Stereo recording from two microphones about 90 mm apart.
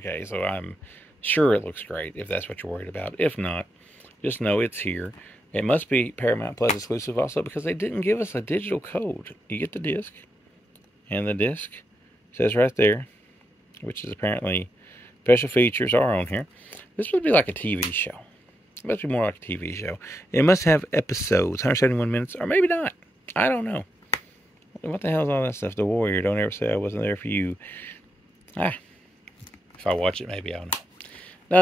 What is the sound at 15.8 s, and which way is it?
Speech, 25° left (ahead or behind).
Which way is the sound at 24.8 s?
25° left (ahead or behind).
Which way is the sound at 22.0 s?
25° left (ahead or behind).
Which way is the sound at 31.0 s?
15° left (ahead or behind).